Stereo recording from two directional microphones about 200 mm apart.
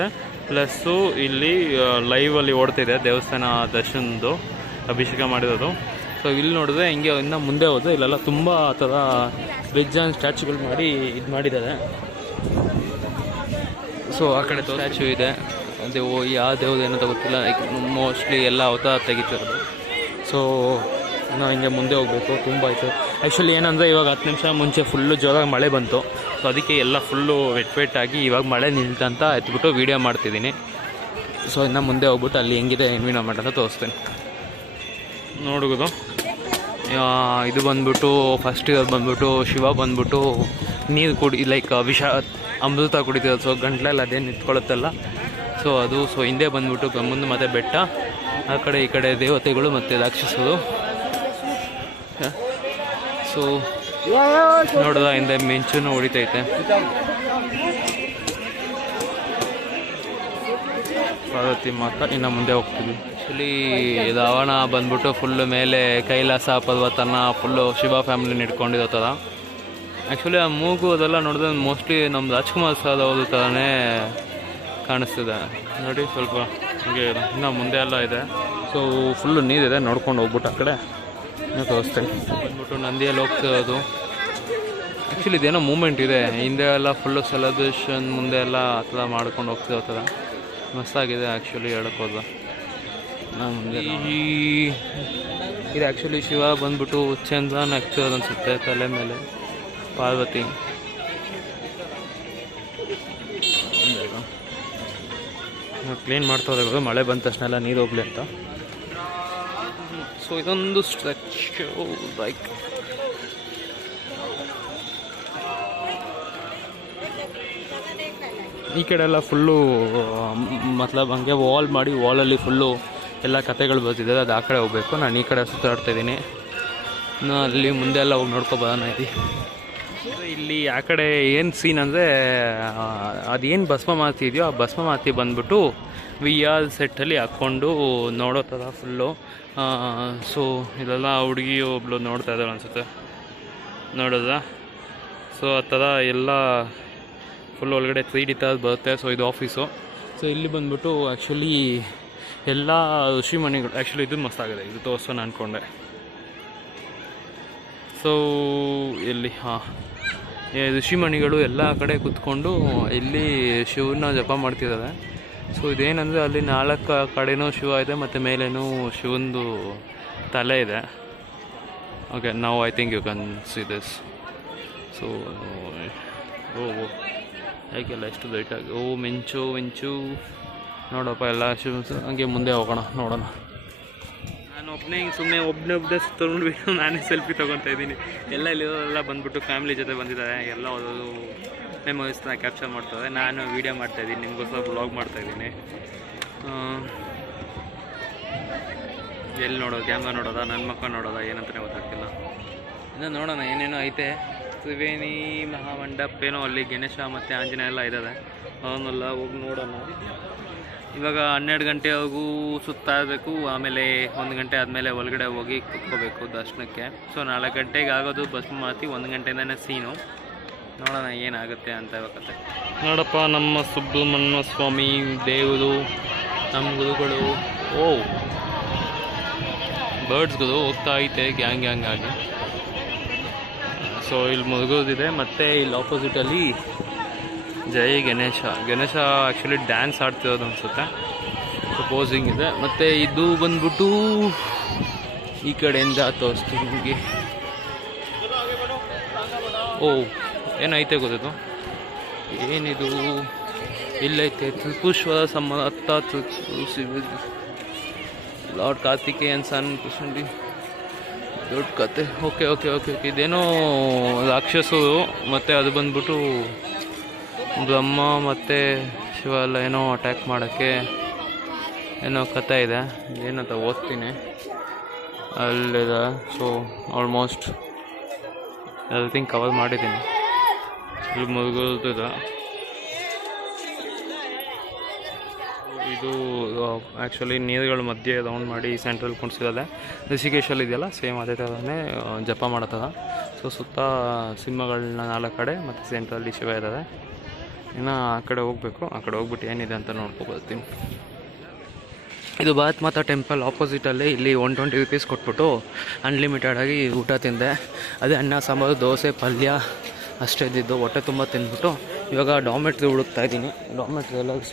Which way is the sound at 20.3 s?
20° left (ahead or behind).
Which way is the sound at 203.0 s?
Centre (ahead or behind).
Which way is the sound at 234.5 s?
20° right (ahead or behind).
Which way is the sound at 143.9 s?
Centre (ahead or behind).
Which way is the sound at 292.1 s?
20° left (ahead or behind).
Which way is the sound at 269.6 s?
Centre (ahead or behind).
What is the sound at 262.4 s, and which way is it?
Speech, 5° left (ahead or behind).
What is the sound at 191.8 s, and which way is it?
Speech, 5° left (ahead or behind).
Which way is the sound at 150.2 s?
35° left (ahead or behind).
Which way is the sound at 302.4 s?
30° left (ahead or behind).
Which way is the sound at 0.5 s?
5° left (ahead or behind).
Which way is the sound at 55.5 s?
10° left (ahead or behind).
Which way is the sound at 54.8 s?
Centre (ahead or behind).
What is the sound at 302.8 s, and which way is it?
Speech, 10° left (ahead or behind).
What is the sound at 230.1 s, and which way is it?
Speech, centre (ahead or behind).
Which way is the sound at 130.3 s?
5° left (ahead or behind).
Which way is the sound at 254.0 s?
5° right (ahead or behind).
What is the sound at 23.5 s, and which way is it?
A man's voice, 20° left (ahead or behind).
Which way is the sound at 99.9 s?
5° left (ahead or behind).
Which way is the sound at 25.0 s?
20° left (ahead or behind).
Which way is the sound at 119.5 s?
50° left (ahead or behind).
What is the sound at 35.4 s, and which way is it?
A man's voice, 5° left (ahead or behind).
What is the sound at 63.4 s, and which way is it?
Speech, 5° left (ahead or behind).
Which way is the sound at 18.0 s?
Centre (ahead or behind).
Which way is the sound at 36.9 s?
5° left (ahead or behind).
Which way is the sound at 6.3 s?
10° right (ahead or behind).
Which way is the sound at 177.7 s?
5° right (ahead or behind).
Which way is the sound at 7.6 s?
30° left (ahead or behind).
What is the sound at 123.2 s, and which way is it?
Speech, 15° left (ahead or behind).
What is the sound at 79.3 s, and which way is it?
A man's voice, 15° left (ahead or behind).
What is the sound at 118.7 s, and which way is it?
Speech, 40° left (ahead or behind).